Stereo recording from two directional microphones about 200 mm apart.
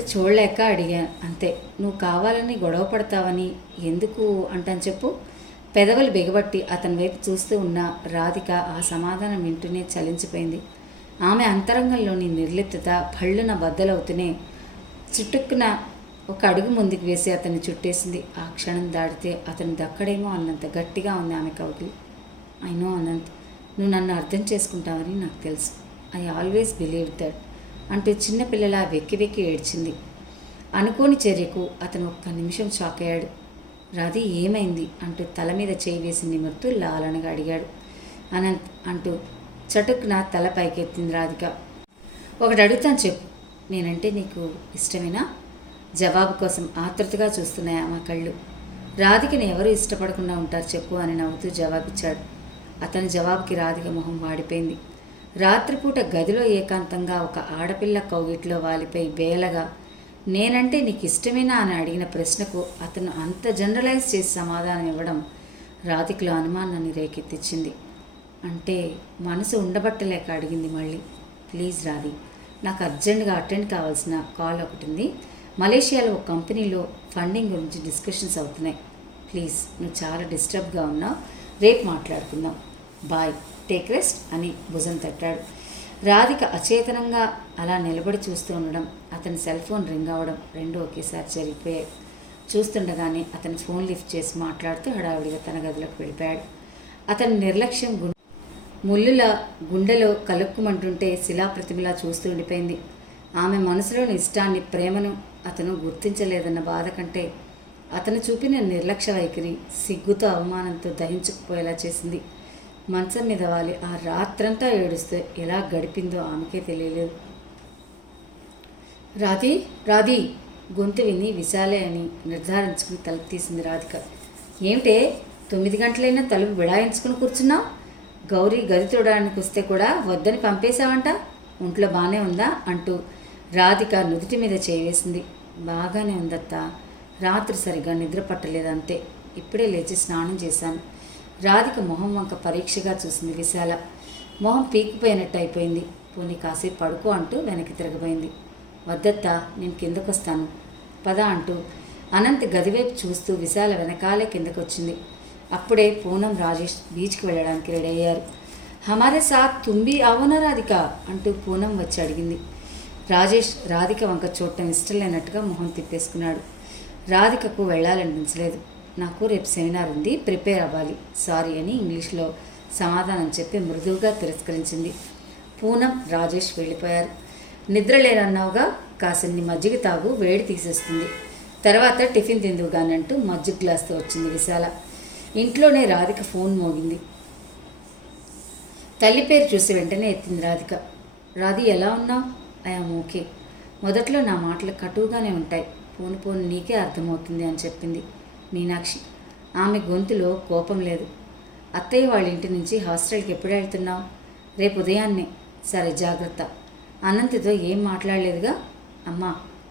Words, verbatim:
చూడలేక అడిగా అంతే. నువ్వు కావాలని గొడవ పడతావని ఎందుకు అంటాను చెప్పు. పెదవులు బిగబట్టి అతని వైపు చూస్తూ ఉన్న రాధిక ఆ సమాధానం వింటూనే చలించిపోయింది. ఆమె అంతరంగంలోని నిర్లిప్తత భళ్ళున బద్దలవుతూనే చుట్టుక్కున ఒక అడుగు ముందుకు వేసి అతన్ని చుట్టేసింది. ఆ క్షణం దాటితే అతను దక్కడేమో అన్నంత గట్టిగా ఉంది ఆమె కౌగిలి. ఐ నో అనంత్, నువ్వు నన్ను అర్థం చేసుకుంటావని నాకు తెలుసు. ఐ ఆల్వేస్ బిలీవ్ దట్ అంటూ చిన్నపిల్లలా వెక్కి వెక్కి ఏడ్చింది. అనుకోని చర్యకు అతను ఒక్క నిమిషం షాక్ అయ్యాడు. రాధి ఏమైంది అంటూ తల మీద చేయి వేసి నిమురుతూ లాలనగా అడిగాడు. అనంత్ అంటూ చటుక్కున తల పైకెత్తింది రాధిక. ఒకటి అడుగుతాను చెప్పు, నేనంటే నీకు ఇష్టమేనా? జవాబు కోసం ఆతృతగా చూస్తున్నాయి ఆమె కళ్ళు. రాధికని ఎవరు ఇష్టపడకుండా ఉంటారు చెప్పు అని నవ్వుతూ జవాబిచ్చాడు. అతని జవాబుకి రాధిక మొహం వాడిపోయింది. రాత్రిపూట గదిలో ఏకాంతంగా ఒక ఆడపిల్ల కౌగిట్లో వాలిపోయి బేలగా నేనంటే నీకు ఇష్టమేనా అని అడిగిన ప్రశ్నకు అతను అంత జనరలైజ్ చేసి సమాధానం ఇవ్వడం రాధికలో అనుమానాన్ని రేకెత్తించింది. అంటే మనసు ఉండబట్టలేక అడిగింది మళ్ళీ. ప్లీజ్ రాధి, నాకు అర్జెంటుగా అటెండ్ కావాల్సిన కాల్ ఒకటి ఉంది. మలేషియాలో ఒక కంపెనీలో ఫండింగ్ గురించి డిస్కషన్స్ అవుతున్నాయి. ప్లీజ్, నువ్వు చాలా డిస్టర్బ్గా ఉన్నావు, రేపు మాట్లాడుకుందాం, బాయ్, టేక్ రెస్ట్ అని భుజం తట్టాడు. రాధిక అచేతనంగా అలా నిలబడి చూస్తూ ఉండడం, అతని సెల్ ఫోన్ రింగ్ అవ్వడం రెండూ ఒకేసారి జరిగిపోయాయి. చూస్తుండగానే అతని ఫోన్ లిఫ్ట్ చేసి మాట్లాడుతూ హడావిడిగా తన గదిలోకి వెళ్ళిపోయాడు. అతని నిర్లక్ష్యం గు ముళ్ళుల గుండెలో కలుక్కుమంటుంటే శిలాప్రతిమలా చూస్తూ ఉండిపోయింది. ఆమె మనసులోని ఇష్టాన్ని, ప్రేమను అతను గుర్తించలేదన్న బాధ కంటే అతను చూపిన నిర్లక్ష్య వైఖరి సిగ్గుతో అవమానంతో దహించుకుపోయేలా చేసింది. మంచం మీద వాలి ఆ రాత్రంతా ఏడుస్తూ ఎలా గడిపిందో ఆమెకే తెలియలేదు. రాధి రాధి గొంతు విని విశాలే అని నిర్ధారించుకుని తలుపు తీసింది రాధిక. ఏమిటే తొమ్మిది గంటలైనా తలుపు విడాయించుకుని కూర్చున్నావు? గౌరీ గది తోడడానికి వస్తే కూడా వద్దని పంపేశావంట, ఒంట్లో బాగానే ఉందా అంటూ రాధిక నుదుటి మీద చేవేసింది. బాగానే ఉందత్త, రాత్రి సరిగ్గా నిద్ర పట్టలేదంతే, ఇప్పుడే లేచి స్నానం చేశాను. రాధిక మొహం వంక పరీక్షగా చూసింది విశాల. మొహం పీకిపోయినట్టు అయిపోయింది. పోనీ కాసేపు పడుకో అంటూ వెనక్కి తిరగబోయింది. వద్దత్త, నేను కిందకొస్తాను పద అంటూ అనంత్ గదివైపు చూస్తూ విశాల వెనకాలే కిందకొచ్చింది. అప్పుడే పూనం రాజేష్ బీచ్కి వెళ్ళడానికి రెడీ అయ్యారు. హమారే సాత్ తుంబి అవునా రాధిక అంటూ పూనం వచ్చి అడిగింది. రాజేష్ రాధిక వంక చూడటం ఇష్టం లేనట్టుగా మొహం తిప్పేసుకున్నాడు. రాధికకు వెళ్ళాలనిపించలేదు. నాకు రేపు సెమినార్ ఉంది, ప్రిపేర్ అవ్వాలి, సారీ అని ఇంగ్లీష్లో సమాధానం చెప్పి మృదువుగా తిరస్కరించింది. పూనం రాజేష్ వెళ్ళిపోయారు. నిద్ర లేనన్నావుగా, కాసిన్ని మజ్జిగ తాగు, వేడి తీసేస్తుంది, తర్వాత టిఫిన్ తిందువుగానంటూ మజ్జిగ గ్లాస్తో వచ్చింది విశాల. ఇంట్లోనే రాధిక ఫోన్ మోగింది. తల్లి పేరు చూసి వెంటనే ఎత్తింది రాధిక. రాధి ఎలా ఉన్నావు? I am okay. మొదట్లో నా మాటలు కటువుగానే ఉంటాయి, పోను పోను నీకే అర్థమవుతుంది అని చెప్పింది మీనాక్షి. ఆమె గొంతులో కోపం లేదు. అత్తయ్య వాళ్ళ ఇంటి నుంచి హాస్టల్కి ఎప్పుడు వెళ్తున్నావు? రేపు ఉదయాన్నే. సరే జాగ్రత్త. అనంతతో ఏం మాట్లాడలేదుగా? అమ్మా,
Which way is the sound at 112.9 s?
55° right (ahead or behind).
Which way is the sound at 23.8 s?
45° right (ahead or behind).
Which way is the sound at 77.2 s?
45° right (ahead or behind).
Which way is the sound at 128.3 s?
55° right (ahead or behind).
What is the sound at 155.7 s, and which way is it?
Speech, 50° right (ahead or behind).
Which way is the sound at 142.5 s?
50° right (ahead or behind).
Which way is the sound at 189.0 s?
55° right (ahead or behind).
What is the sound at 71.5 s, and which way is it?
A woman's voice, 50° right (ahead or behind).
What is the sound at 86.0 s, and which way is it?
A woman's voice, 50° right (ahead or behind).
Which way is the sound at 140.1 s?
50° right (ahead or behind).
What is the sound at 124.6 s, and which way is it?
A woman's voice, 55° right (ahead or behind).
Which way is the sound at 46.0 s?
50° right (ahead or behind).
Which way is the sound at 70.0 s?
50° right (ahead or behind).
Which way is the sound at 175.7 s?
55° right (ahead or behind).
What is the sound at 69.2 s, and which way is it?
A woman's voice, 45° right (ahead or behind).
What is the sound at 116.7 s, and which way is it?
A woman's voice, 55° right (ahead or behind).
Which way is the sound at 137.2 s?
50° right (ahead or behind).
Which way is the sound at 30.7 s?
50° right (ahead or behind).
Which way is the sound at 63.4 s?
45° right (ahead or behind).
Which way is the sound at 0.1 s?
50° right (ahead or behind).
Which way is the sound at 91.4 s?
40° right (ahead or behind).